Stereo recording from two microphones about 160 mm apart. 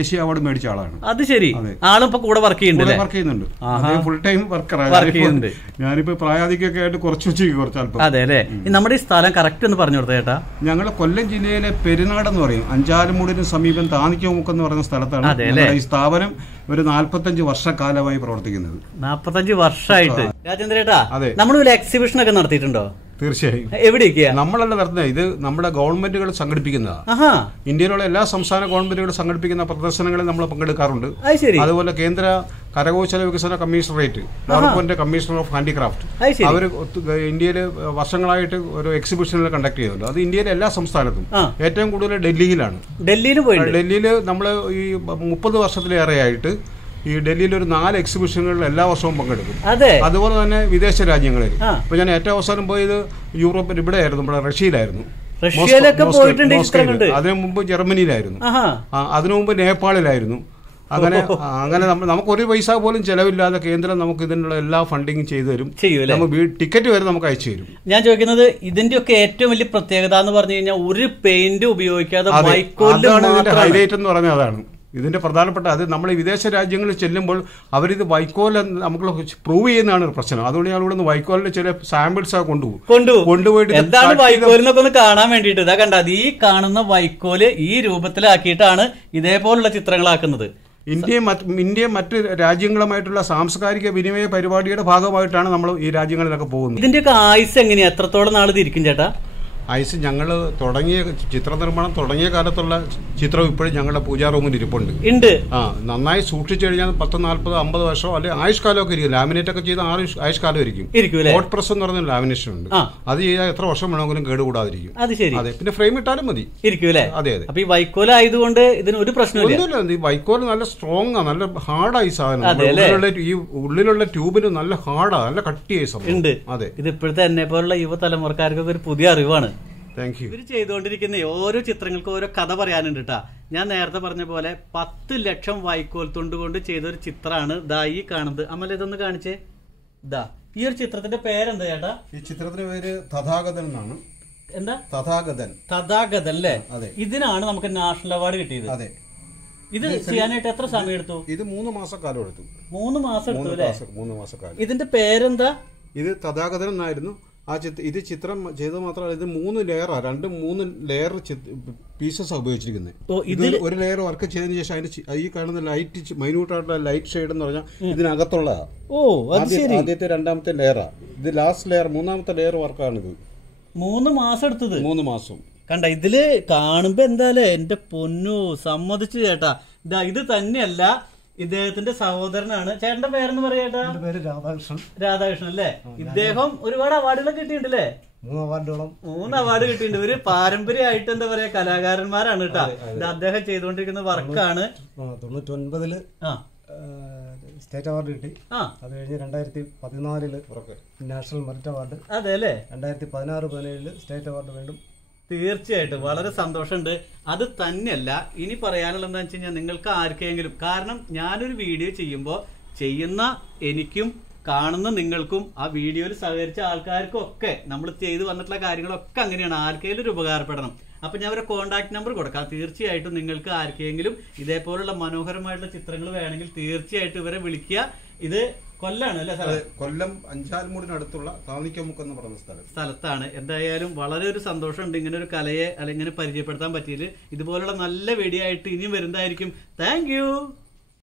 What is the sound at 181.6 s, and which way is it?
A man's voice, 20° right (ahead or behind).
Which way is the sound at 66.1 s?
Centre (ahead or behind).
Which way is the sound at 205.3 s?
20° left (ahead or behind).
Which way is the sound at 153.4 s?
20° left (ahead or behind).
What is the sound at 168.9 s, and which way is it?
Speech, 45° left (ahead or behind).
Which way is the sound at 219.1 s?
20° left (ahead or behind).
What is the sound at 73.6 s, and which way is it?
Speech, 5° left (ahead or behind).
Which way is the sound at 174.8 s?
40° left (ahead or behind).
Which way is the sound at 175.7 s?
65° left (ahead or behind).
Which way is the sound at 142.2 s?
20° left (ahead or behind).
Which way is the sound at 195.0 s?
40° left (ahead or behind).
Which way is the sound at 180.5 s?
40° left (ahead or behind).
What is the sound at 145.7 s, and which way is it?
Speech, 35° left (ahead or behind).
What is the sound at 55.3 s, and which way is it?
A man's voice, 15° left (ahead or behind).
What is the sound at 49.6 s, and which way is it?
A man's voice, 15° left (ahead or behind).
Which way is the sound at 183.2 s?
20° right (ahead or behind).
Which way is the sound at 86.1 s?
20° right (ahead or behind).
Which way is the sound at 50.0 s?
Centre (ahead or behind).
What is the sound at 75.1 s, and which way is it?
A man's voice, 15° left (ahead or behind).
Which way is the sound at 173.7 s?
70° left (ahead or behind).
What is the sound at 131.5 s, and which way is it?
A man's voice, 20° left (ahead or behind).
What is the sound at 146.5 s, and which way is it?
Speech, 25° left (ahead or behind).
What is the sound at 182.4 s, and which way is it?
A man's voice, 20° left (ahead or behind).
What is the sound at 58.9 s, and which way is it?
Speech, 5° left (ahead or behind).